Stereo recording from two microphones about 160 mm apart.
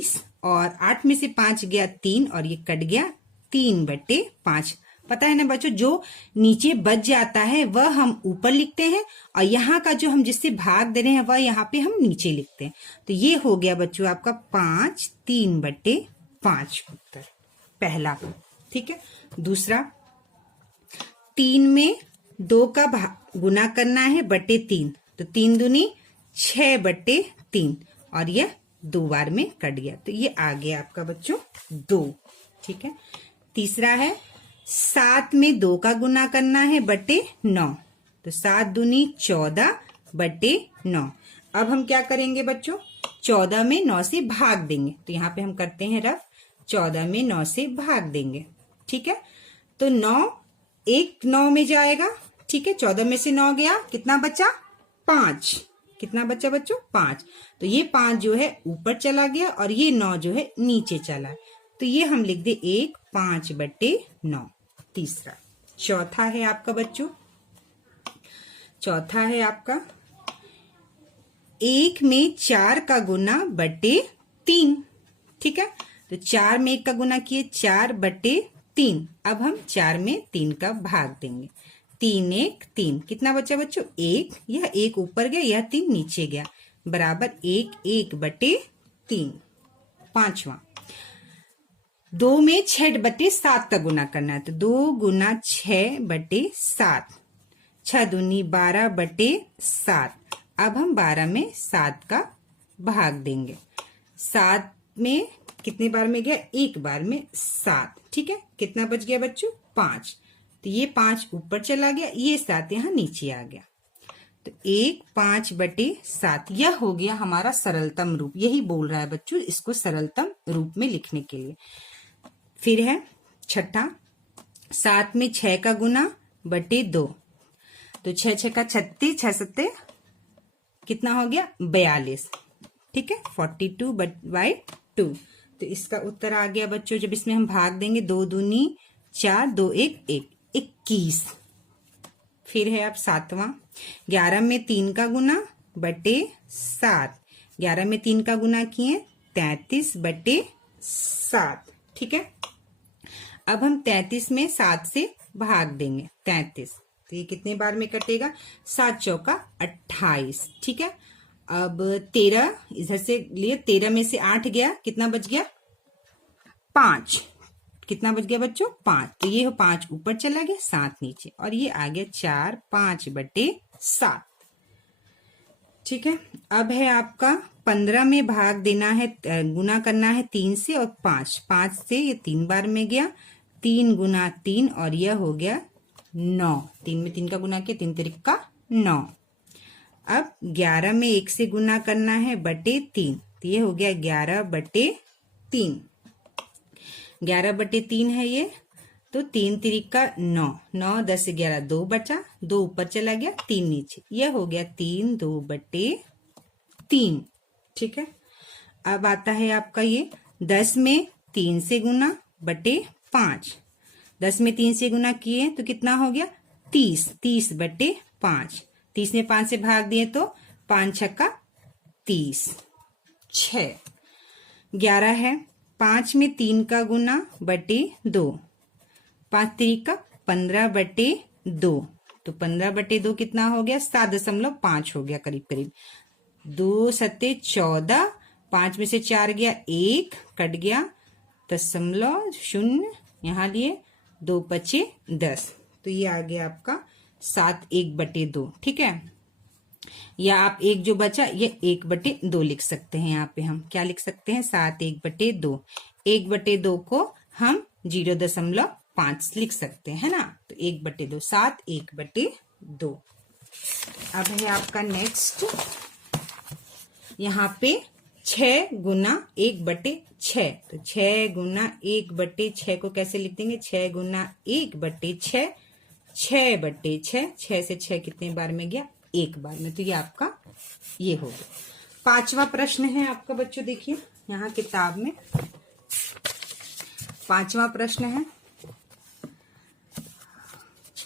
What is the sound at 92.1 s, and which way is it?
Speech, 45° left (ahead or behind).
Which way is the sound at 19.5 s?
50° left (ahead or behind).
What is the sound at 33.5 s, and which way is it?
A woman's voice, 45° left (ahead or behind).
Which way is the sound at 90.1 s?
35° left (ahead or behind).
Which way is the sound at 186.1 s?
35° left (ahead or behind).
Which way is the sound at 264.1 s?
20° left (ahead or behind).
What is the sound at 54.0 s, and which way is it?
Speech, 15° left (ahead or behind).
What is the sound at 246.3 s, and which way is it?
Speech, 30° left (ahead or behind).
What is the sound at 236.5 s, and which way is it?
Speech, 45° left (ahead or behind).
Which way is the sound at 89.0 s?
25° left (ahead or behind).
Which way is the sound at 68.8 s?
35° left (ahead or behind).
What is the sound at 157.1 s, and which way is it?
Speech, 30° left (ahead or behind).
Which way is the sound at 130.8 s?
45° left (ahead or behind).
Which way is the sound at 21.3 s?
55° left (ahead or behind).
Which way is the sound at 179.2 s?
50° left (ahead or behind).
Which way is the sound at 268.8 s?
45° left (ahead or behind).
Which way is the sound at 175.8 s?
30° left (ahead or behind).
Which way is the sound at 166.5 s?
5° left (ahead or behind).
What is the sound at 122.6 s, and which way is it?
Speech, 45° left (ahead or behind).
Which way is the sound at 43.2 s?
45° left (ahead or behind).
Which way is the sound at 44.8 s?
40° left (ahead or behind).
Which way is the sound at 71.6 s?
50° left (ahead or behind).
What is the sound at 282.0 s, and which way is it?
Speech, 25° left (ahead or behind).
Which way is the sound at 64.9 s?
25° left (ahead or behind).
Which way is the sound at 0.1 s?
55° left (ahead or behind).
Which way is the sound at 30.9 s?
30° left (ahead or behind).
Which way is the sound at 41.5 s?
40° left (ahead or behind).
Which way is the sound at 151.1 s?
30° left (ahead or behind).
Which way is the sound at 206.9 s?
30° left (ahead or behind).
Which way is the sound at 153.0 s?
45° left (ahead or behind).